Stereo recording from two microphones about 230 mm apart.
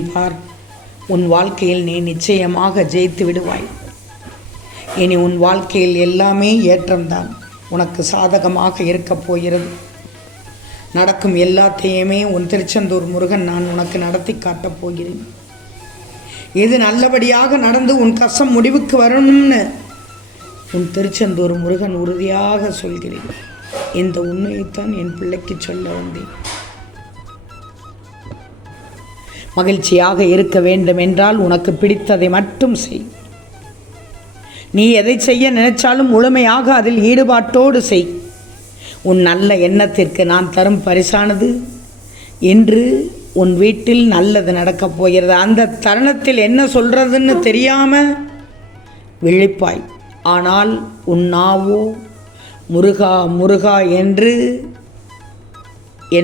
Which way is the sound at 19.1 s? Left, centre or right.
Left.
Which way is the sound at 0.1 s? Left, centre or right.
Left.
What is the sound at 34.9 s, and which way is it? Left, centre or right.
Speech, left.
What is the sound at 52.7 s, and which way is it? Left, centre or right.
A man's voice, left.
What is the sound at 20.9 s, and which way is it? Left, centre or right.
Speech, left.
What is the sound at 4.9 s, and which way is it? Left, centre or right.
Speech, left.